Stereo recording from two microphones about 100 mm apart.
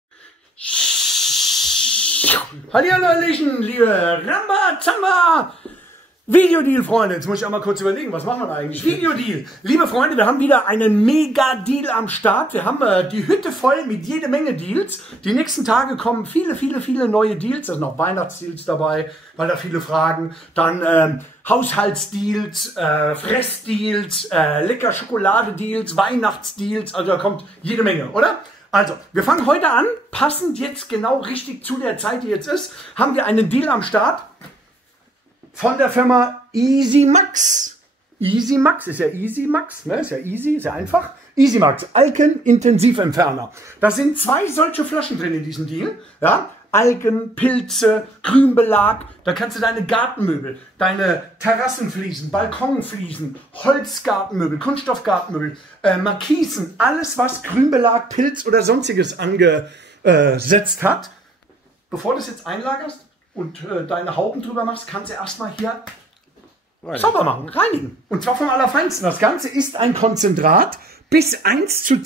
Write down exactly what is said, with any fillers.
Hallihallo, Hallöchen, liebe Rambazamba Videodeal-Freunde. Jetzt muss ich auch mal kurz überlegen, was machen wir da eigentlich? Videodeal. Liebe Freunde, wir haben wieder einen Mega-Deal am Start. Wir haben äh, die Hütte voll mit jede Menge Deals. Die nächsten Tage kommen viele, viele, viele neue Deals. Da sind noch Weihnachtsdeals dabei, weil da viele fragen. Dann ähm, Haushaltsdeals, äh, Fressdeals, äh, lecker Schokoladedeals, Weihnachtsdeals. Also da kommt jede Menge, oder? Also, wir fangen heute an, passend jetzt genau richtig zu der Zeit, die jetzt ist, haben wir einen Deal am Start von der Firma EasyMax. EasyMax ist ja EasyMax, ne? Ist ja easy, ist ja einfach. EasyMax, Algen-Intensiventferner. Da sind zwei solche Flaschen drin in diesem Deal, ja? Algen, Pilze, Grünbelag, da kannst du deine Gartenmöbel, deine Terrassenfliesen, Balkonfliesen, Holzgartenmöbel, Kunststoffgartenmöbel, äh, Markisen, alles was Grünbelag, Pilz oder sonstiges angesetzt hat. Bevor du es jetzt einlagerst und äh, deine Hauben drüber machst, kannst du erstmal hier reinigen. Sauber machen, reinigen. Und zwar vom Allerfeinsten. Das Ganze ist ein Konzentrat bis eins zu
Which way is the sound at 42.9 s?
55° right (ahead or behind).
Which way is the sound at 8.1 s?
20° left (ahead or behind).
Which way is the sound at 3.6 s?
20° left (ahead or behind).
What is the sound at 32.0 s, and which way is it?
Speech, 5° left (ahead or behind).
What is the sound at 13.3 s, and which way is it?
Speech, 5° right (ahead or behind).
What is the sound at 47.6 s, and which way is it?
Speech, 5° left (ahead or behind).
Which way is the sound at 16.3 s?
15° left (ahead or behind).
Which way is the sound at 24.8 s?
25° left (ahead or behind).